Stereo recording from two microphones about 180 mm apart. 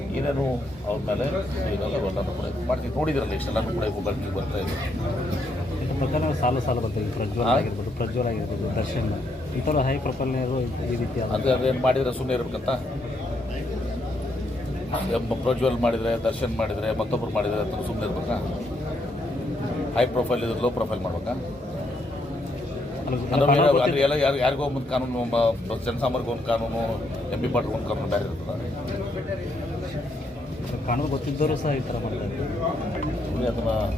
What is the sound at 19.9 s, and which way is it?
A man's voice, 5° left (ahead or behind).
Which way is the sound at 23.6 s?
5° left (ahead or behind).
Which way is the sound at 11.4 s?
5° left (ahead or behind).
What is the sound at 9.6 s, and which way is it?
Speech, 50° left (ahead or behind).